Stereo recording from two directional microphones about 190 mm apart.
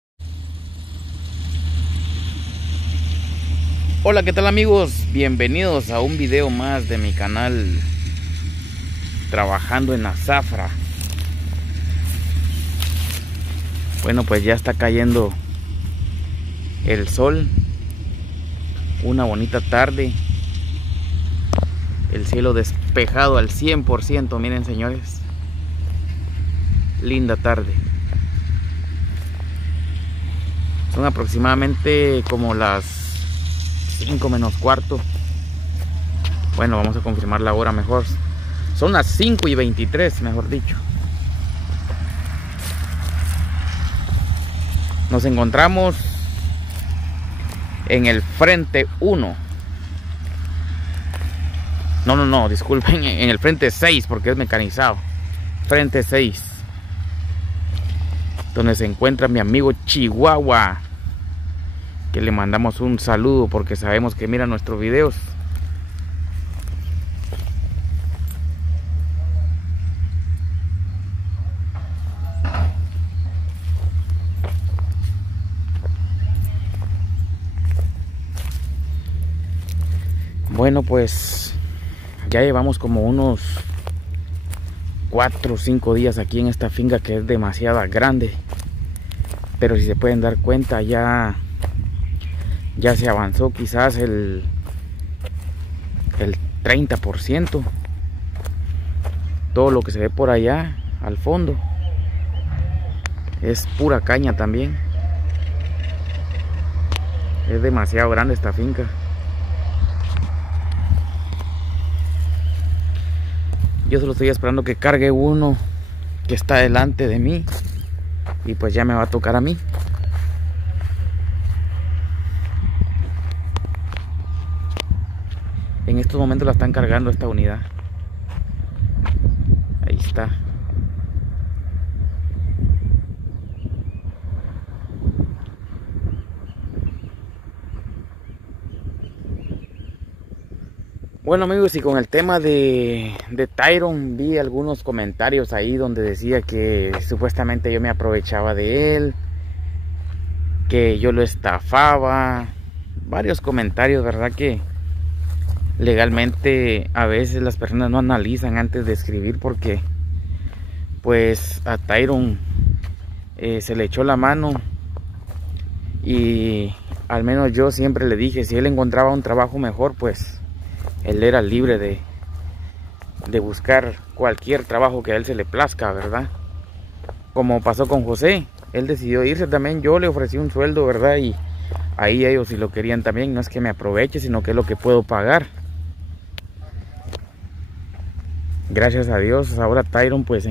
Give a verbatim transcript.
Hola, ¿qué tal amigos? Bienvenidos a un video más de mi canal Trabajando en la Zafra. Bueno, pues ya está cayendo el sol. Una bonita tarde. El cielo despejado al cien por ciento, miren señores. Linda tarde. Son aproximadamente como las cinco menos cuarto. Bueno, vamos a confirmar la hora mejor. Son las cinco y veintitrés, mejor dicho. Nos encontramos en el frente uno. No, no, no, disculpen, en el frente seis, porque es mecanizado. Frente seis, donde se encuentra mi amigo Chihuahua, que le mandamos un saludo porque sabemos que mira nuestros videos. Bueno, pues ya llevamos como unos cuatro o cinco días aquí en esta finca, que es demasiado grande, pero si se pueden dar cuenta ya ya se avanzó quizás el el treinta por ciento. Todo lo que se ve por allá al fondo es pura caña también. Es demasiado grande esta finca. Yo solo estoy esperando que cargue uno que está delante de mí y pues ya me va a tocar a mí. En estos momentos la están cargando esta unidad. Ahí está. Bueno amigos, y con el tema de, de Tyron, vi algunos comentarios ahí donde decía que supuestamente yo me aprovechaba de él, que yo lo estafaba. Varios comentarios, ¿verdad? Que legalmente a veces las personas no analizan antes de escribir, porque pues a Tyron eh, se le echó la mano, y al menos yo siempre le dije, si él encontraba un trabajo mejor, pues él era libre de, de buscar cualquier trabajo que a él se le plazca, ¿verdad? Como pasó con José, él decidió irse también. Yo le ofrecí un sueldo, ¿verdad? Y ahí ellos, si lo querían también, no es que me aproveche, sino que es lo que puedo pagar. Gracias a Dios, ahora Tyron pues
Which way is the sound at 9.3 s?
Centre (ahead or behind).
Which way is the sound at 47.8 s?
5° left (ahead or behind).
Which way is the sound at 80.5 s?
15° left (ahead or behind).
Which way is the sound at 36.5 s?
Centre (ahead or behind).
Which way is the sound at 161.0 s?
5° right (ahead or behind).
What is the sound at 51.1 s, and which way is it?
Vehicle, 5° right (ahead or behind).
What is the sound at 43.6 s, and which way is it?
Horse, 20° right (ahead or behind).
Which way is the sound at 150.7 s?
5° right (ahead or behind).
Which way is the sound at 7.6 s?
60° right (ahead or behind).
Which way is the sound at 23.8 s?
10° left (ahead or behind).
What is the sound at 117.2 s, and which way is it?
Speech, 15° right (ahead or behind).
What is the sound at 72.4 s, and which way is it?
Music, 15° left (ahead or behind).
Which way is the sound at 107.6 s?
10° right (ahead or behind).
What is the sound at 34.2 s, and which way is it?
Speech, 15° left (ahead or behind).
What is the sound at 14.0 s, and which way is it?
Speech, centre (ahead or behind).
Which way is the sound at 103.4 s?
5° right (ahead or behind).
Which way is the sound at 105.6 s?
60° right (ahead or behind).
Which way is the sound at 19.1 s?
Centre (ahead or behind).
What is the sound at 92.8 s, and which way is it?
Speech, 10° left (ahead or behind).